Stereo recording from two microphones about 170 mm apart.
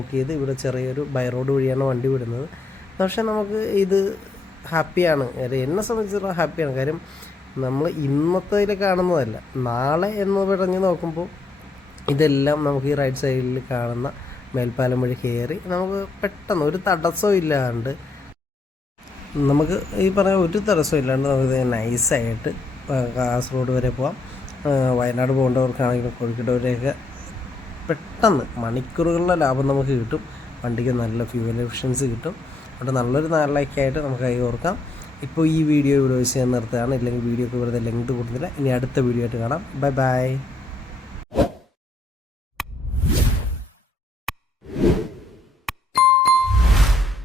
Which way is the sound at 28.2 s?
20° left (ahead or behind).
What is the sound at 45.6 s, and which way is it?
Music, centre (ahead or behind).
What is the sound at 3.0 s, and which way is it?
Speech, 15° left (ahead or behind).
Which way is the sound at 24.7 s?
20° left (ahead or behind).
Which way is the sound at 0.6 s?
5° left (ahead or behind).